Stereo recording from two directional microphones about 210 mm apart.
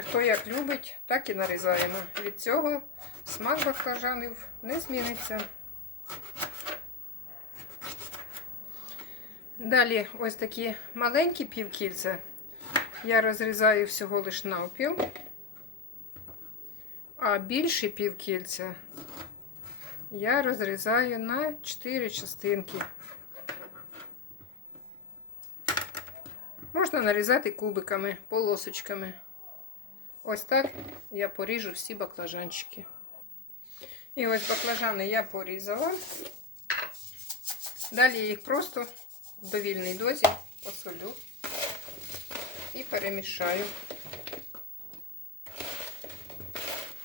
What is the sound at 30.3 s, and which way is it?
Speech, 55° left (ahead or behind).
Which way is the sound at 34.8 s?
55° left (ahead or behind).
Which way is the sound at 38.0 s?
60° left (ahead or behind).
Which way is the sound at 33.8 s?
60° left (ahead or behind).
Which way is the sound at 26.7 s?
60° left (ahead or behind).